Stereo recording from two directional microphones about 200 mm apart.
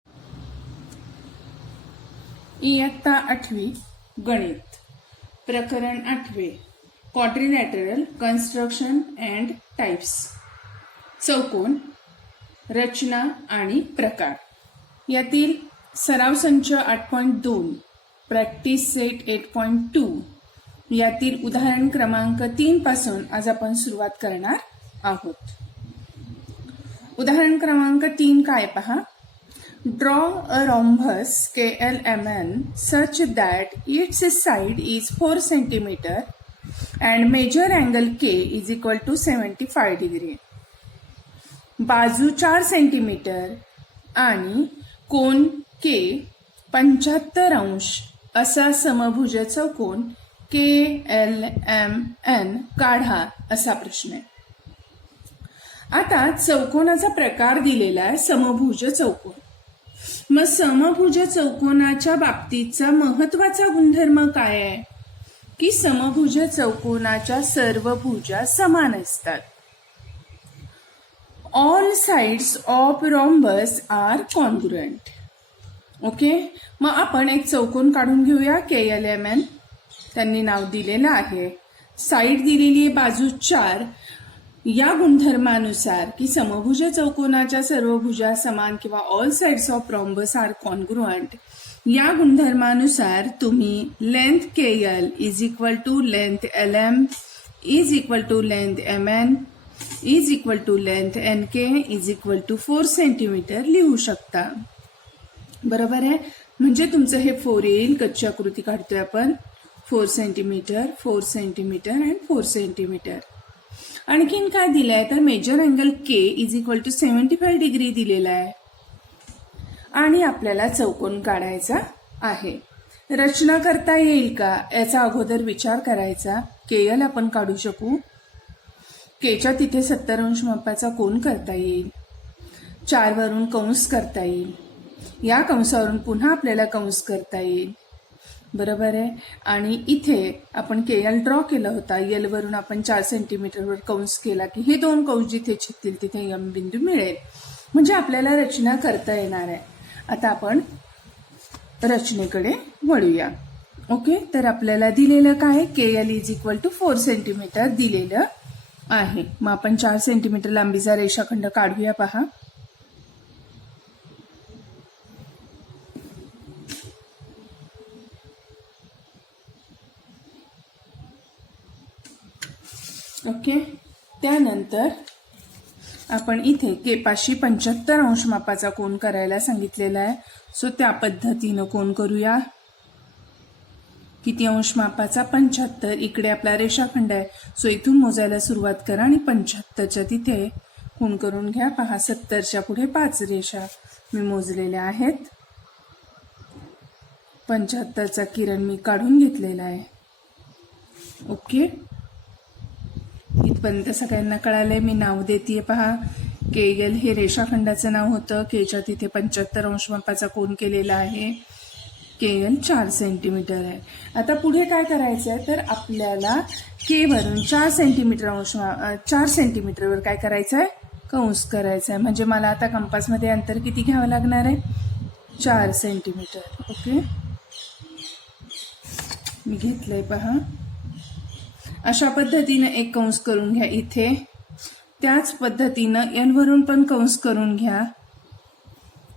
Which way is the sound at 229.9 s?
30° left (ahead or behind).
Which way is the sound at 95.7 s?
40° left (ahead or behind).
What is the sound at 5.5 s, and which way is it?
A woman's voice, 35° left (ahead or behind).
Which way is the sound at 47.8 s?
25° left (ahead or behind).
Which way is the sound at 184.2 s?
30° left (ahead or behind).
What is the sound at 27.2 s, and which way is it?
A woman's voice, 20° left (ahead or behind).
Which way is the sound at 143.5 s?
20° left (ahead or behind).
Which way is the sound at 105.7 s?
35° left (ahead or behind).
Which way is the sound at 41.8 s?
10° left (ahead or behind).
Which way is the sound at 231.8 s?
35° left (ahead or behind).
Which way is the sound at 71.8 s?
20° left (ahead or behind).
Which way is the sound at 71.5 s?
20° left (ahead or behind).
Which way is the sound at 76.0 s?
25° left (ahead or behind).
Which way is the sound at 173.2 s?
25° left (ahead or behind).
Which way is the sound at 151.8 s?
15° left (ahead or behind).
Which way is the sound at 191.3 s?
20° left (ahead or behind).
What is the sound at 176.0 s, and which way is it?
A woman's voice, 20° left (ahead or behind).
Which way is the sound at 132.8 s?
20° left (ahead or behind).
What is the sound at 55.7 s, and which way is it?
A woman's voice, 20° left (ahead or behind).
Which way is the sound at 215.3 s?
25° left (ahead or behind).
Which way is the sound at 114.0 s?
25° left (ahead or behind).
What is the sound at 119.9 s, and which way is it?
A woman's voice, 15° left (ahead or behind).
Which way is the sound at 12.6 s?
35° left (ahead or behind).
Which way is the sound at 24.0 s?
25° left (ahead or behind).